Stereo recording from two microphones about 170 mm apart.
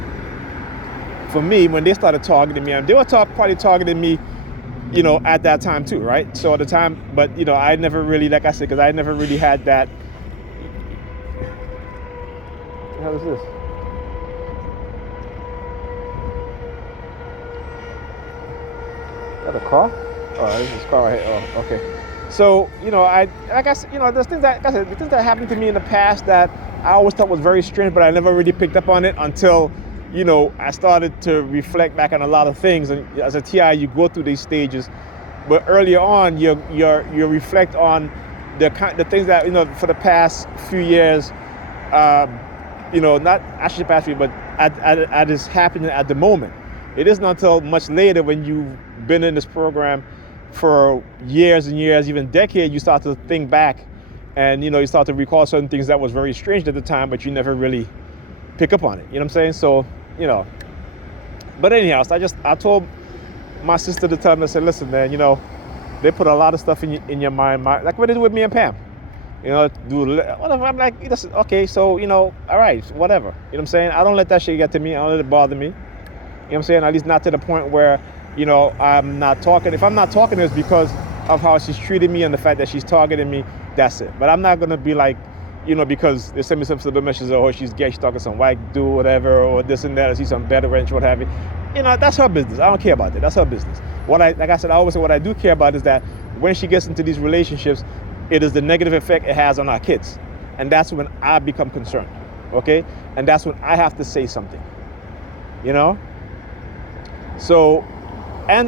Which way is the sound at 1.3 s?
60° right (ahead or behind).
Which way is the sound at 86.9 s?
60° right (ahead or behind).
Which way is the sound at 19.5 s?
55° right (ahead or behind).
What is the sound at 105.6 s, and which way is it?
Speech, 55° right (ahead or behind).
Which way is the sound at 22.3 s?
55° right (ahead or behind).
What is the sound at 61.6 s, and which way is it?
Speech, 60° right (ahead or behind).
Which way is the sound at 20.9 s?
50° right (ahead or behind).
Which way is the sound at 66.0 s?
60° right (ahead or behind).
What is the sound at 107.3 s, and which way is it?
Speech, 60° right (ahead or behind).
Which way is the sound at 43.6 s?
60° right (ahead or behind).